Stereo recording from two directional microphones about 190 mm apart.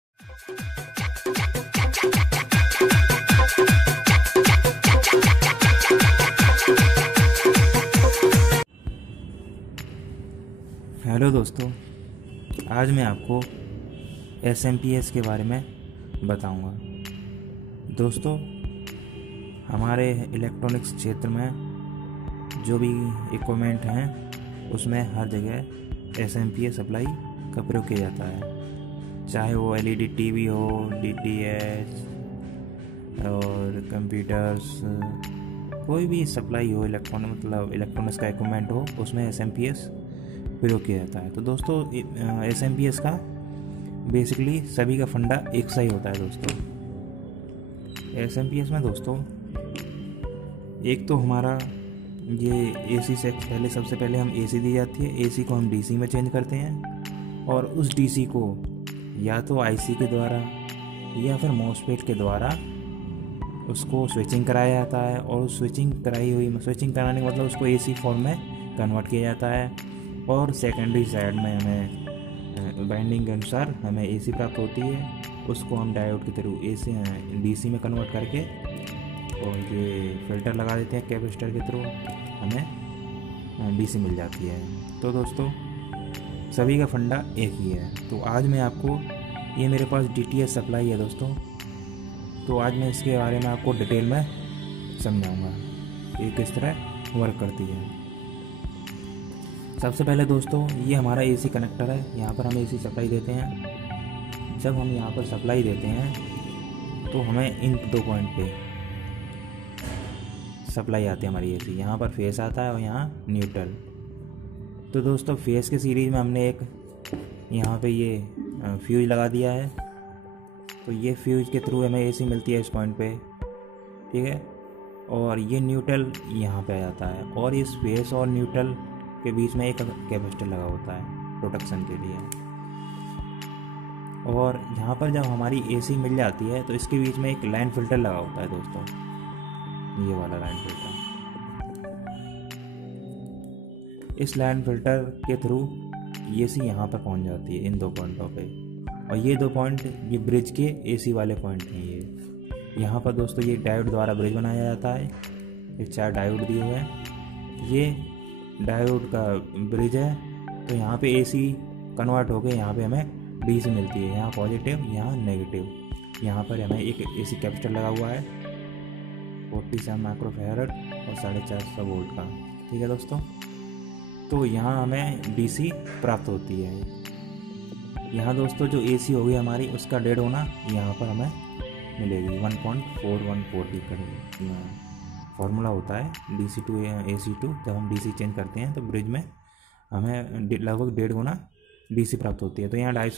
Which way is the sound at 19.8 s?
45° right (ahead or behind).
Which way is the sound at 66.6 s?
40° right (ahead or behind).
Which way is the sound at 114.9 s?
35° right (ahead or behind).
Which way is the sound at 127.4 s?
35° right (ahead or behind).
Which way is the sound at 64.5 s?
40° right (ahead or behind).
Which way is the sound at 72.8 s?
35° right (ahead or behind).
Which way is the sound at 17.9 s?
40° right (ahead or behind).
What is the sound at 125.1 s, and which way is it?
Speech, 40° right (ahead or behind).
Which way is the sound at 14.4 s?
40° right (ahead or behind).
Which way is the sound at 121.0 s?
35° right (ahead or behind).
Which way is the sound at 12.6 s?
45° right (ahead or behind).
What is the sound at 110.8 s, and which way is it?
Speech, 40° right (ahead or behind).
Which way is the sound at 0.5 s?
Centre (ahead or behind).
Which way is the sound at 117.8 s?
40° right (ahead or behind).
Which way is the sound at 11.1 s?
45° right (ahead or behind).